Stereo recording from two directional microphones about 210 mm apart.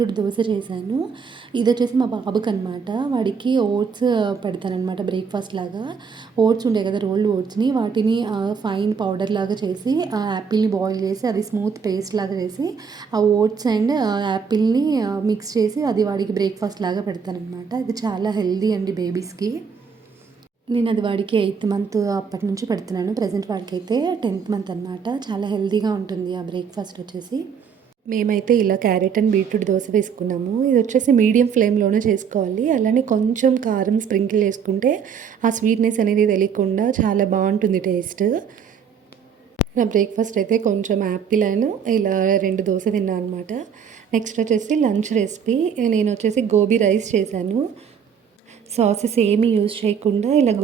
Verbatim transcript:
ఇప్పుడు దోశ చేశాను. ఇది వచ్చేసి మా బాబుకి అనమాట. వాడికి ఓట్స్ పెడతానమాట బ్రేక్ఫాస్ట్ లాగా. ఓట్స్ ఉండే కదా రోల్డ్ ఓట్స్ని, వాటిని ఫైన్ పౌడర్ లాగా చేసి ఆ యాపిల్ని బాయిల్ చేసి అది స్మూత్ పేస్ట్ లాగా చేసి ఆ ఓట్స్ అండ్ యాపిల్ని మిక్స్ చేసి అది వాడికి బ్రేక్ఫాస్ట్ లాగా పెడతానమాట. ఇది చాలా హెల్దీ అండి బేబీస్కి. నేను అది వాడికి ఎయిత్ మంత్ అప్పటి నుంచి పెడుతున్నాను. ప్రజెంట్ వాడికి అయితే టెన్త్ మంత్ అనమాట. చాలా హెల్దీగా ఉంటుంది ఆ బ్రేక్ఫాస్ట్ వచ్చేసి. మేమైతే ఇలా క్యారెట్ అండ్ బీట్రూట్ దోశ వేసుకున్నాము. ఇది వచ్చేసి మీడియం ఫ్లేమ్లోనే చేసుకోవాలి. అలానే కొంచెం కారం స్ప్రింకిల్ చేసుకుంటే ఆ స్వీట్నెస్ అనేది తెలియకుండా చాలా బాగుంటుంది టేస్ట్. నా బ్రేక్ఫాస్ట్ అయితే కొంచెం యాపిల్ అని ఇలా రెండు దోశ తిన్నాను అనమాట. నెక్స్ట్ వచ్చేసి లంచ్ రెసిపీ. నేను వచ్చేసి గోబీ రైస్ చేశాను. సాసెస్ ఏమీ యూజ్ చేయకుండా ఇలా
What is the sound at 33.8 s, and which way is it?
A woman's voice, 40° right (ahead or behind).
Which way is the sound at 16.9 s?
20° right (ahead or behind).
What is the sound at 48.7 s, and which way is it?
A woman's voice, 30° right (ahead or behind).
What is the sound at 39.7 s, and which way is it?
A woman's voice, 40° right (ahead or behind).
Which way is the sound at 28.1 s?
40° right (ahead or behind).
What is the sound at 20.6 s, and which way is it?
A woman's voice, 25° right (ahead or behind).